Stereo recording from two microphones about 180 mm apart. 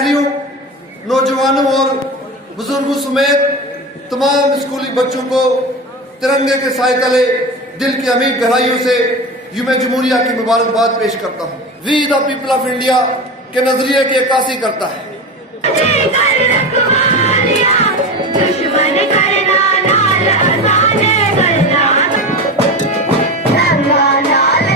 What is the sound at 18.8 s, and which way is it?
Music, 35° left (ahead or behind).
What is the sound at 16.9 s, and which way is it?
Music, 35° left (ahead or behind).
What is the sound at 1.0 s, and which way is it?
Speech, centre (ahead or behind).